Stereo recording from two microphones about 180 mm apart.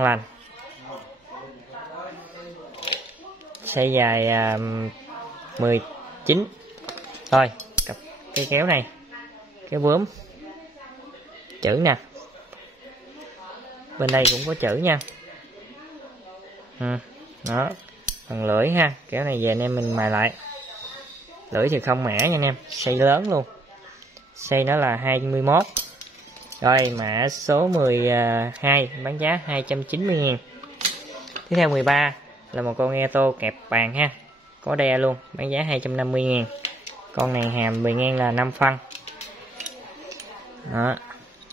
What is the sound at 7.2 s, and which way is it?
Speech, centre (ahead or behind).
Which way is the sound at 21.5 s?
15° right (ahead or behind).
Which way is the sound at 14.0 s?
15° right (ahead or behind).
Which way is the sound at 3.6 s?
10° right (ahead or behind).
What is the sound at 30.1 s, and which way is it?
Speech, 20° right (ahead or behind).